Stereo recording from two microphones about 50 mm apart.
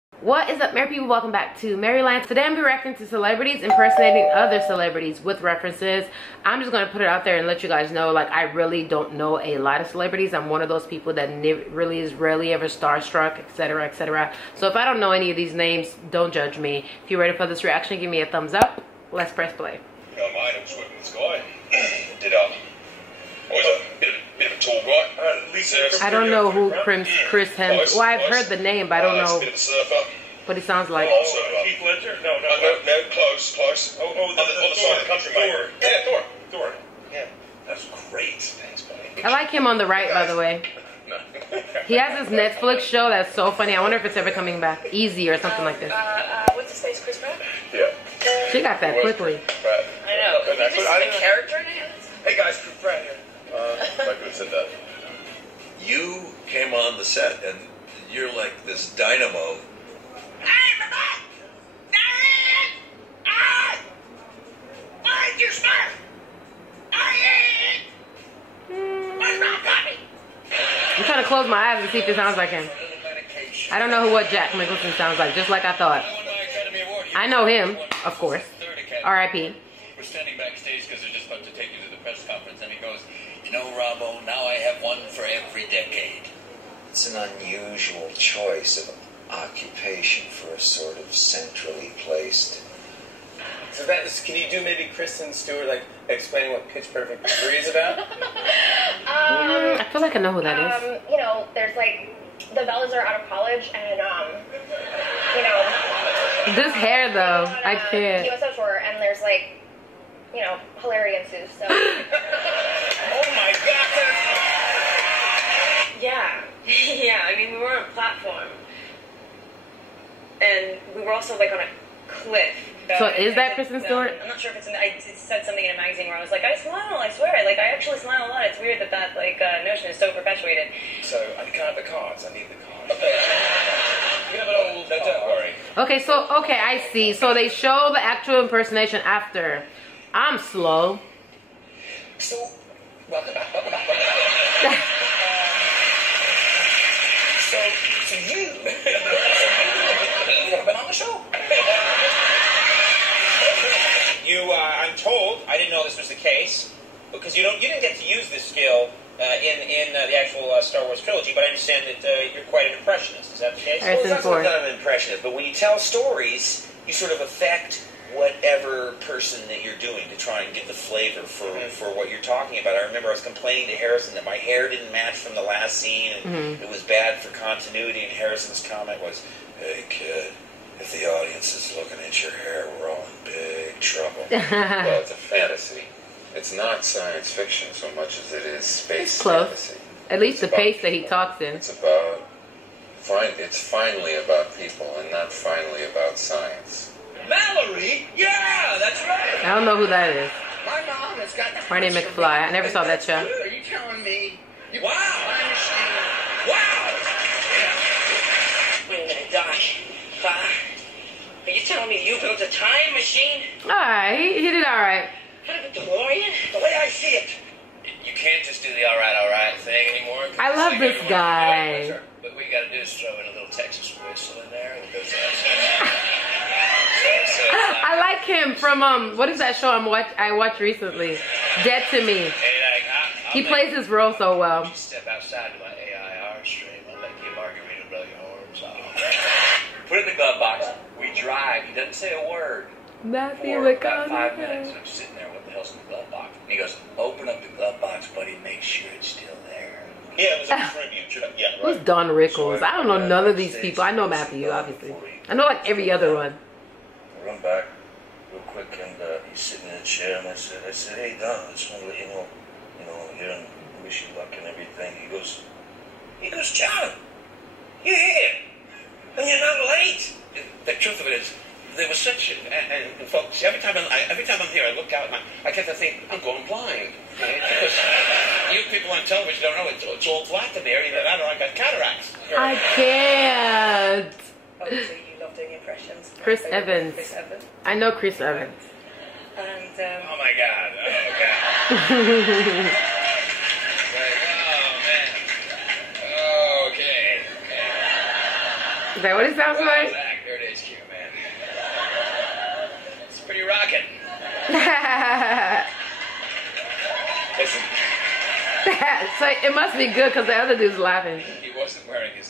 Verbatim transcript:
What is up, Merry people? Welcome back to Maryland. Today I'm going to be reacting to celebrities impersonating other celebrities with references. I'm just going to put it out there and let you guys know, like, I really don't know a lot of celebrities. I'm one of those people that really is rarely ever starstruck, etc, et cetera. So if I don't know any of these names, don't judge me. If you're ready for this reaction, give me a thumbs up. Let's press play. Yeah, mate, I'm swimming this guy. Did um, was a bit of, bit of a tall guy. Uh, I don't know who Chris, Chris Hemsworth. Well, I've heard the name, but I don't know what he sounds like. Oh, so, um, Keith Ledger? No, no, no, no, close, close. Oh, oh, the, on the, the, on the side of the country, Thor. Mate. Yeah, Thor. Thor. Yeah, that's great. Thanks, buddy. I like him on the right, by the way. No. He has this Netflix show that's so funny. I wonder if it's ever coming back. Easy or something uh, like this. Uh, uh, what's his face? Chris Pratt? Yeah. She got that quickly. Pratt. I know. Did you just say the character name? Hey guys, Chris Pratt here. Uh, I could have said that. You came on the set and you're like this dynamo. Hey, Mama! Diane! Ah! Why did you smile? Diane! Where's my copy? I'm trying to close my eyes and see if it sounds like him. I don't know who what Jack Nicholson sounds like, just like I thought. I know him, of course. R I P We're standing backstage because they're just about to take you to the press conference, and he goes, "You know, Robbo, now I have one for every decade." It's an unusual choice of occupation for a sort of centrally placed. So that is, can you do maybe Kristen Stewart, like explaining what Pitch Perfect three is about? um, I feel like I know who that um, is. You know, there's like the Bellas are out of college, and um, you know. This hair though, on, I can't. U S O tour, and there's like, you know, hilarity ensues. So. Oh my God! Yeah, yeah. I mean, we were on a platform, and we were also like on a cliff. So, so is that Kristen Stewart? I'm not sure if it's in. I said something in a magazine where I was like, I smile. I swear, like I actually smile a lot. It's weird that that like uh, notion is so perpetuated. So I can't have the cards. I need the cards. You have an old. No, don't worry. Okay, so okay, I see. So they show the actual impersonation after. I'm slow. So welcome back. Welcome back. Welcome back. um, so, so you, you've never been on the show. You, uh, I'm told, I didn't know this was the case, Because you don't, you didn't get to use this skill uh, in in uh, the actual uh, Star Wars trilogy, but I understand that uh, you're quite an impressionist. Is that the case? Well, it's not some kind of impressionist, but when you tell stories, you sort of affect whatever person that you're doing to try and get the flavor for, mm-hmm. for what you're talking about. I remember I was complaining to Harrison that my hair didn't match from the last scene, and mm-hmm. it was bad for continuity, and Harrison's comment was, "Hey, kid, if the audience is looking at your hair, we're all in big trouble." Well, it's a fantasy. It's not science fiction so much as it is space fantasy. At least it's the pace people. that he talks in. It's about, fine, it's finally about people and not finally about science. Mallory? Yeah, that's right. I don't know who that is. My mom has got Marty McFly. I never saw that show. Are you telling me? You wow. I'm ashamed. Wow. Yeah. Wait a minute, Doc. Uh, are you telling me you built a time machine? Alright, he, he did alright. Kind of a DeLorean? The way I see it. You can't just do the alright, alright thing anymore. I love this guy. But what you gotta do is throw in a little Texas whistle in there and it goes out. So, so I like him from, um, what is that show I'm watch I watched recently? Dead to Me. Hey, like, I, he plays his role so well. You step outside to my A I R stream. I'll make you a margarita, blow your horns off. Put it in the glove box. We drive. He doesn't say a word. Matthew for about five minutes. I'm sitting there. What the hell's in the glove box? And he goes, "Open up the glove box, buddy. Make sure it's still there." Yeah, it was a tribute. Yeah, right. Who's Don Rickles? So I don't know none of these people. I know Matthew, obviously. I know like every other one. I run back real quick, and uh, he's sitting in a chair, and I said, I said, "Hey, Don, I just want to let you know, you know, here and wish you luck and everything." He goes, he goes, "John, you're here, and you're not late." The truth of it is, there was such, and, and, and folks, every time I'm, I, every time I'm here, I look out and I, I kept to think, I'm going blind. Right? Because you people on television don't know, it's, it's all black in there, either that or I got cataracts. I can't. Obviously, you love doing impressions. Chris Evans. Chris Evans. I know Chris Evans. And, um... oh my God, oh God. Oh, man. Okay. Is that what it sounds well, like? Zach, there it is, cute, man. It's pretty rockin'. Listen. So it must be good because the other dude's laughing. He wasn't wearing his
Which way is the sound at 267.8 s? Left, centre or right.
Right.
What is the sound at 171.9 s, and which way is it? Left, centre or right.
A man's voice, right.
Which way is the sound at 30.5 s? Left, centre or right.
Left.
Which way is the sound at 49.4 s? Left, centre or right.
Right.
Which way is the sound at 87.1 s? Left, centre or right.
Right.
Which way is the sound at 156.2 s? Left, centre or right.
Right.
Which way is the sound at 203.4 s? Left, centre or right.
Right.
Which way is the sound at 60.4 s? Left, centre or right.
Right.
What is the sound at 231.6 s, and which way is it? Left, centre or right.
Speech, left.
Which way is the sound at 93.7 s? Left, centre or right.
Right.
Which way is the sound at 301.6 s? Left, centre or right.
Right.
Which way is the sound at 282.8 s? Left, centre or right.
Left.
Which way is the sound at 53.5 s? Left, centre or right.
Right.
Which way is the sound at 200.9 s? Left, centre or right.
Right.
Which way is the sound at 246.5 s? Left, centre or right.
Right.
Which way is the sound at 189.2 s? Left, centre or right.
Left.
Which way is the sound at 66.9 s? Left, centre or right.
Right.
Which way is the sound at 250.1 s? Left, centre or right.
Right.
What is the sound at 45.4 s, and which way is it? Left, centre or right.
A man's voice, right.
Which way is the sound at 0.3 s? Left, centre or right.
Centre.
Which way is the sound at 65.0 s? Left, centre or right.
Right.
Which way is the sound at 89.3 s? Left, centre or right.
Right.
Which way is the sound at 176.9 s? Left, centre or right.
Right.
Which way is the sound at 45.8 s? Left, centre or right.
Right.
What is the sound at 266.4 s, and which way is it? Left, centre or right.
Speech, right.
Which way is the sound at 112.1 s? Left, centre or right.
Right.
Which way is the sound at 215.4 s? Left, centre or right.
Right.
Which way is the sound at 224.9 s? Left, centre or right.
Right.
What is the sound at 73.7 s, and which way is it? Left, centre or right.
A woman's voice, left.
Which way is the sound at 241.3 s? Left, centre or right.
Right.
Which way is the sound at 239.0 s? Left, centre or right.
Right.